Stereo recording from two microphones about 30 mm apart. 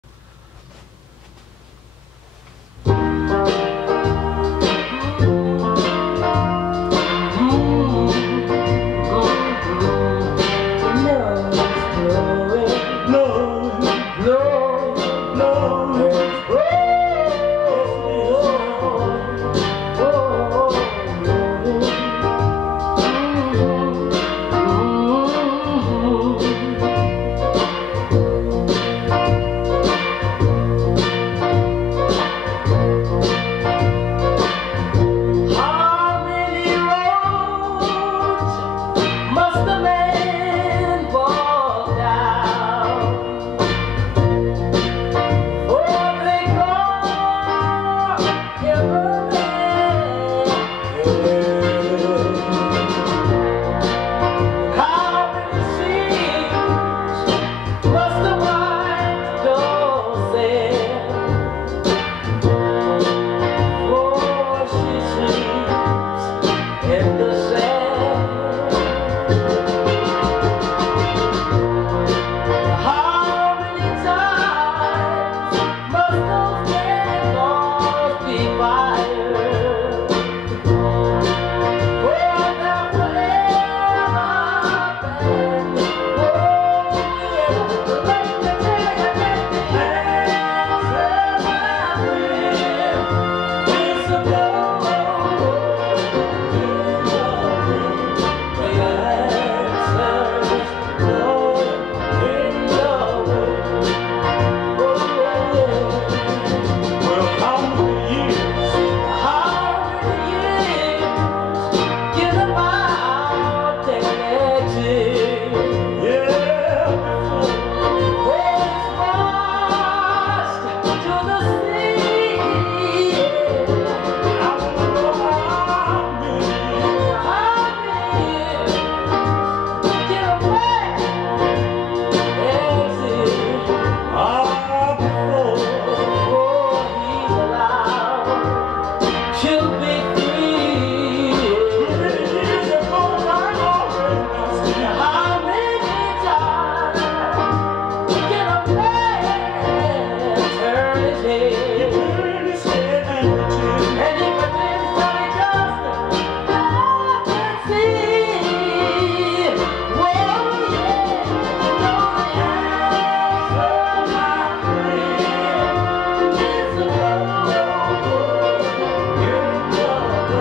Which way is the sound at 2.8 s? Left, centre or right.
Right.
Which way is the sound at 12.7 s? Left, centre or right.
Centre.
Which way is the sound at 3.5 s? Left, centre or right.
Centre.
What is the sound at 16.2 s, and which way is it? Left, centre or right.
Music, centre.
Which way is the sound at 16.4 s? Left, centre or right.
Right.